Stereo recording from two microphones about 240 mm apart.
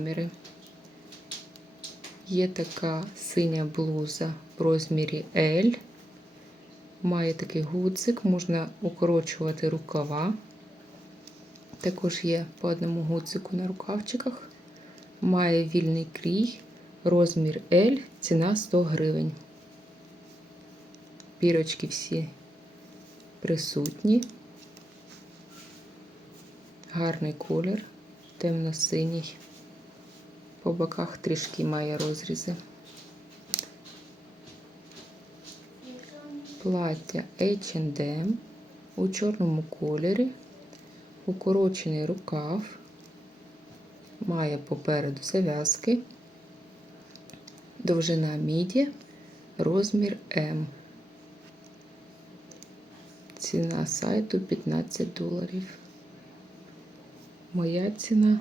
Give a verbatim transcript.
Є така синя блуза в розмірі L. Має такий гудзик, можна укорочувати рукава. Також є по одному гудзику на рукавчиках. Має вільний крій, розмір L, ціна сто гривень. Бірочки всі присутні. Гарний колір, темно-синій. По боках трішки має розрізи. Плаття ейч енд ем у чорному кольорі. Укорочений рукав. Має попереду зав'язки. Довжина міді, розмір М. Ціна сайту п'ятнадцять доларів. Моя ціна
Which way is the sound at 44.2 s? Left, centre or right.
Centre.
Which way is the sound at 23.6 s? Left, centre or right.
Centre.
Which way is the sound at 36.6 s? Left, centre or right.
Centre.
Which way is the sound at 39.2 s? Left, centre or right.
Right.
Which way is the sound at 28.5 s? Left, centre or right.
Right.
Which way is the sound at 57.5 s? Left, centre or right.
Right.